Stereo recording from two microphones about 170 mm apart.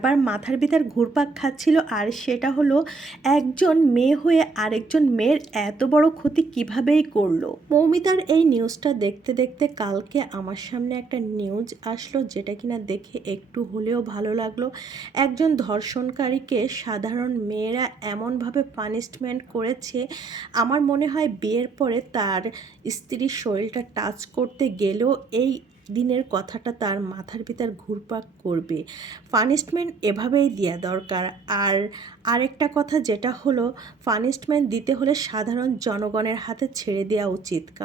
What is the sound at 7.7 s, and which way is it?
Speech, 20° right (ahead or behind).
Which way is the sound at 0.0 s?
5° right (ahead or behind).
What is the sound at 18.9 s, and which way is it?
A woman's voice, 20° right (ahead or behind).